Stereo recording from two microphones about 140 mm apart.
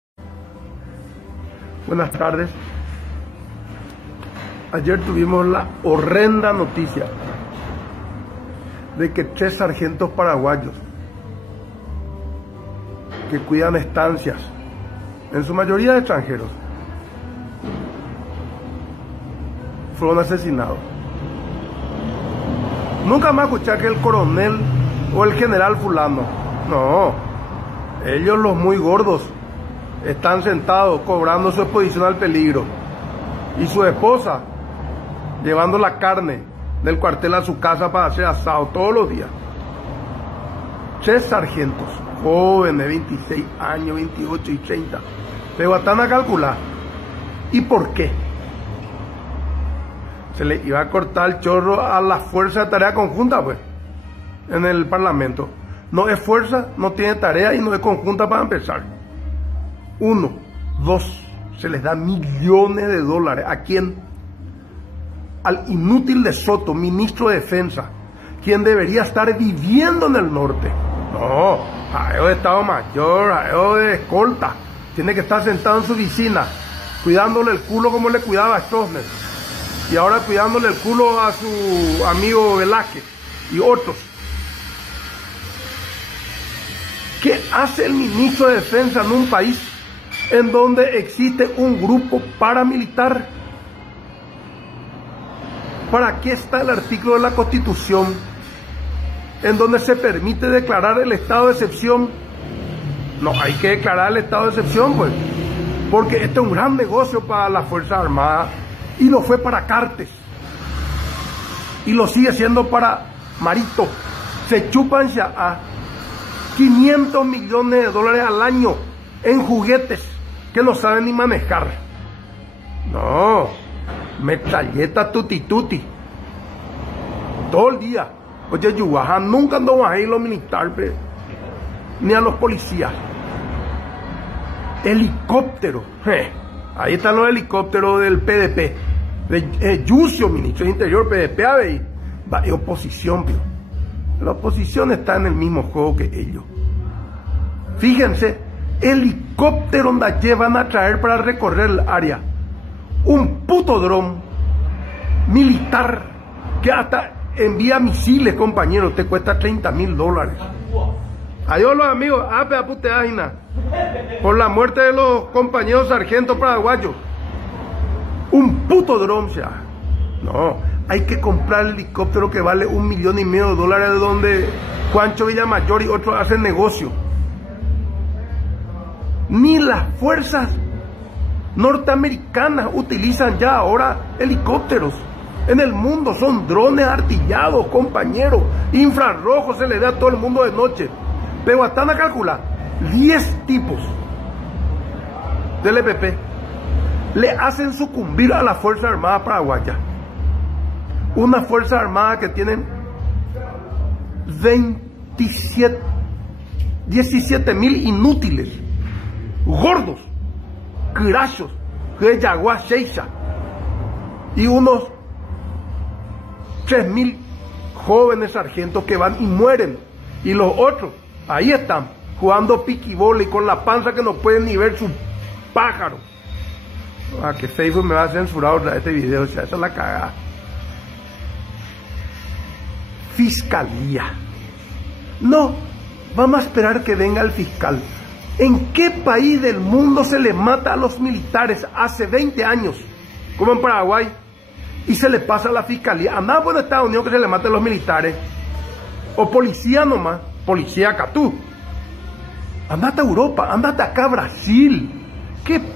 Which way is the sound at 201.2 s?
15° right (ahead or behind).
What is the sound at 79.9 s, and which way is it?
A man's voice, 10° right (ahead or behind).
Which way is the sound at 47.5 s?
15° right (ahead or behind).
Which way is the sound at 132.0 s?
15° right (ahead or behind).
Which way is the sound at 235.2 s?
15° right (ahead or behind).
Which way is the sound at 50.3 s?
15° right (ahead or behind).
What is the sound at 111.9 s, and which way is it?
A man's voice, 15° right (ahead or behind).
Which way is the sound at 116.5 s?
15° right (ahead or behind).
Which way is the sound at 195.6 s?
15° right (ahead or behind).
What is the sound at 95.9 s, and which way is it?
A man's voice, 15° right (ahead or behind).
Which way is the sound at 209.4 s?
15° right (ahead or behind).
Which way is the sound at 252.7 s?
15° right (ahead or behind).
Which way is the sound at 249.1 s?
15° right (ahead or behind).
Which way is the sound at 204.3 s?
20° right (ahead or behind).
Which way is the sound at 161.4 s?
10° left (ahead or behind).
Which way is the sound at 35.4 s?
15° right (ahead or behind).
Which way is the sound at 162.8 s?
10° left (ahead or behind).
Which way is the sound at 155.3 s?
15° right (ahead or behind).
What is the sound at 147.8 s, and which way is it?
A man's voice, 15° right (ahead or behind).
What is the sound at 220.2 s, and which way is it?
A man's voice, 15° right (ahead or behind).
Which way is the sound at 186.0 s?
20° right (ahead or behind).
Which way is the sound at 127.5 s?
15° right (ahead or behind).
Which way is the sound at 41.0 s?
15° right (ahead or behind).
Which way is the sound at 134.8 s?
15° right (ahead or behind).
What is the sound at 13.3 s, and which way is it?
Speech, 15° right (ahead or behind).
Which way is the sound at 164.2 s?
15° right (ahead or behind).